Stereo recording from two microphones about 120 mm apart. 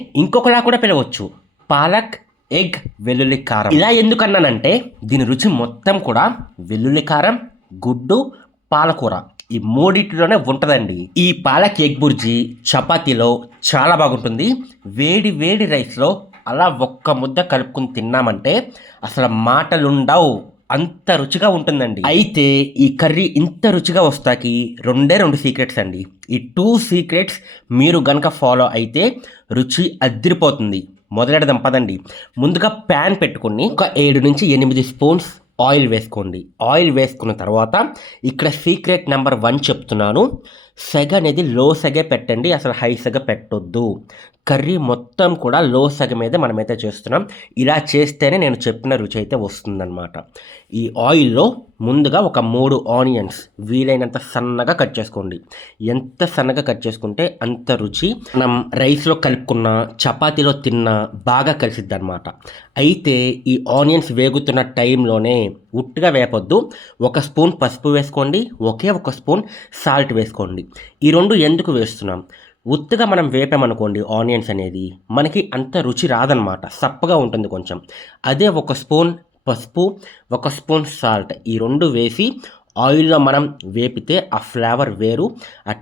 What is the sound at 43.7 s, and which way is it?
Speech, 40° left (ahead or behind).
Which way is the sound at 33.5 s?
30° left (ahead or behind).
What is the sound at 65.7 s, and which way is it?
Speech, 15° left (ahead or behind).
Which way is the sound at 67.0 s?
35° left (ahead or behind).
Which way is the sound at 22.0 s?
35° left (ahead or behind).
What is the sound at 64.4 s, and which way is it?
Speech, 35° left (ahead or behind).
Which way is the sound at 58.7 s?
35° left (ahead or behind).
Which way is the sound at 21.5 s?
15° left (ahead or behind).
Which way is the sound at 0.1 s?
20° left (ahead or behind).